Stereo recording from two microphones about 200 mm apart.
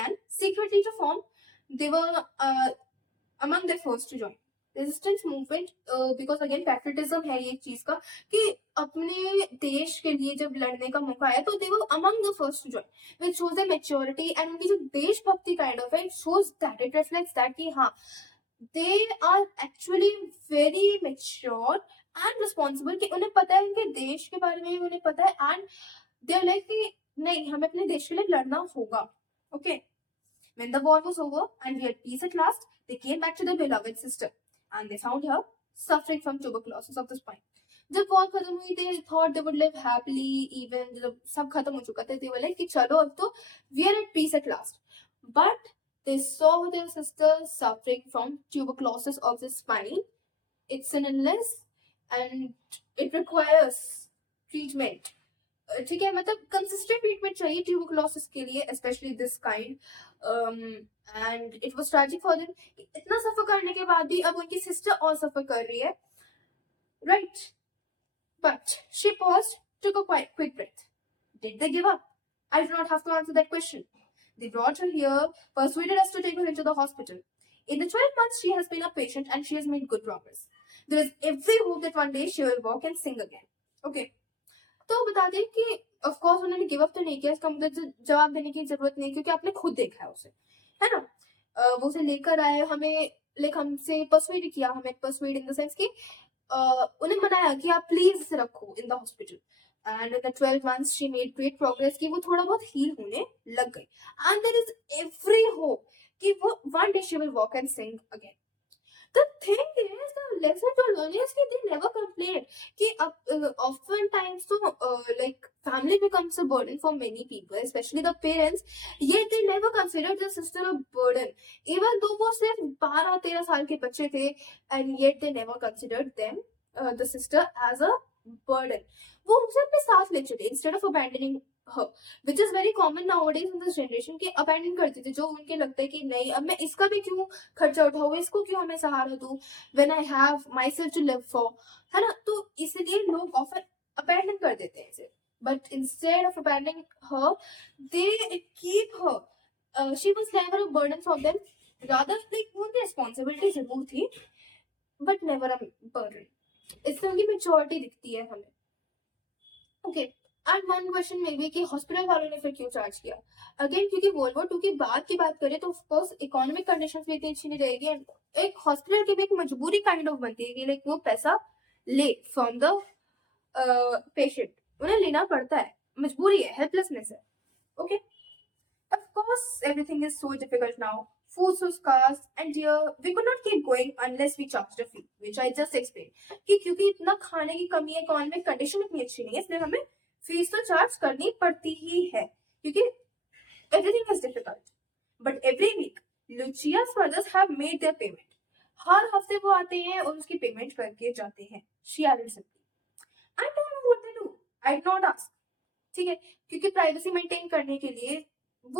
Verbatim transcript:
and secretly to form, they were uh, among the first to join resistance movement. Because again patriotism है ये चीज का कि अपने देश के लिए जब लड़ने का मौका आया तो दे were among the first to join, which shows the maturity and उनकी जो देशभक्ति काइंड ऑफ है, it shows that, it reflects that कि हाँ they are actually very mature and responsible, कि उन्हें पता है उनके देश के बारे में, उन्हें पता है एंड दे आर लाइक कि नहीं हमें अपने देश के लिए लड़ना होगा. Okay, when the war was over and we had piece at last, they came back to their beloved sister and they found her suffering from tuberculosis of the spine. जब वॉर खत्म हुई, they thought they would live happily even जब सब खत्म हो चुका था, they were like कि चलो अब तो we are at peace at last. But they saw their sister suffering from tuberculosis of the spine. It's an illness and it requires treatment. ठीक है, मतलब consistent treatment चाहिए tuberculosis के लिए, especially this kind. Um, and it was tragic for them. इतना सफर करने के बाद भी अब उनकी सिस्टर और सफर कर रही है, right? But she paused, took a quite quick breath. Did they give up? I do not have to answer that question. They brought her here, persuaded us to take her into the hospital. In the twelve months she has been a patient and she has made good progress. There is every hope that one day she will walk and sing again. Okay. तो बता दें कि of course उन्होंने give up तो नहीं किया, इसका मतलब जवाब देने की जरूरत नहीं, क्योंकि आपने खुद देखा है उसे, है ना. uh, वो उसे लेकर आए, हमें लाइक हमसे पर्सुएड किया, हमें पर्सुएड इन द सेंस कि uh, उन्हें मनाया कि आप प्लीज इसे रखो in the hospital. And in the twelve months she made great progress, कि वो थोड़ा बहुत हील होने लग गई. And there is every hope कि वो one day she will walk and Singh again. The thing is, the lesson to learn is कि they never complained. कि अब uh, oftentimes तो uh, like family becomes a burden for many people, especially the parents. Yet they never considered the sister a burden. Even though वो सिर्फ बारह तेरह साल के बच्चे थे, and yet they never considered them, uh, the sister, as a burden. वो उनसे अपने साथ ले चले instead of abandoning her, which is very common nowadays in this generation, कि abandon करते थे, जो उनके लगता है कि नहीं अब मैं इसका भी क्यों खर्चा उठाऊं, इसको क्यों हमें सहारा दूं, when I have myself to live for, है ना. तो इसलिए लोग often abandon कर देते हैं इसे. But instead of abandoning her, they keep her. Uh, she was never a burden for them. Rather, like उनकी responsibility जरूर थी, but never a burden. इससे उनकी maturity दिखती है हमें. Okay. एंड वन क्वेश्चन में भी कि हॉस्पिटल वालों ने फिर क्यों चार्ज किया अगेन, क्योंकि वर्ल्ड वॉर टू की बात की बात करें तो ऑफ कोर्स इकोनॉमिक कंडीशंस भी इतनी अच्छी नहीं रहेगी, एंड एक हॉस्पिटल की भी एक मजबूरी काइंड ऑफ बनती है कि लाइक वो पैसा ले फ्रॉम द पेशेंट, उन्हें लेना पड़ता है, मजबूरी है, हेल्पलेसनेस है. Okay, of course everything is so difficult now, food so scarce, and dear, we could not keep going unless we charged a fee, which I just explained. कि क्योंकि इतना खाने की कमी है, इकोनॉमिक कंडीशन इतनी अच्छी नहीं है, इसलिए हमें फीस तो चार्ज करनी पड़ती ही है, क्योंकि everything is difficult. But every week, Lucia's brothers have made their payment. हर हफ्ते वो आते हैं और उसकी पेमेंट करके जाते हैं. She added simply. I don't know what they do. I did not ask. ठीक है, क्योंकि प्राइवेसी मेंटेन करने के लिए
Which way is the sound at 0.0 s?
15° left (ahead or behind).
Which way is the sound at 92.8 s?
15° left (ahead or behind).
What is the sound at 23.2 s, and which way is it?
A woman's voice, 20° left (ahead or behind).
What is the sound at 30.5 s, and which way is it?
Speech, 15° left (ahead or behind).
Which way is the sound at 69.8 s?
20° left (ahead or behind).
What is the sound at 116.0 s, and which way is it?
A woman's voice, 15° left (ahead or behind).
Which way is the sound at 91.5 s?
15° left (ahead or behind).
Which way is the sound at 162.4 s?
20° left (ahead or behind).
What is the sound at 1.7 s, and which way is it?
A woman's voice, 20° left (ahead or behind).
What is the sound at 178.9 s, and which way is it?
A woman's voice, 10° right (ahead or behind).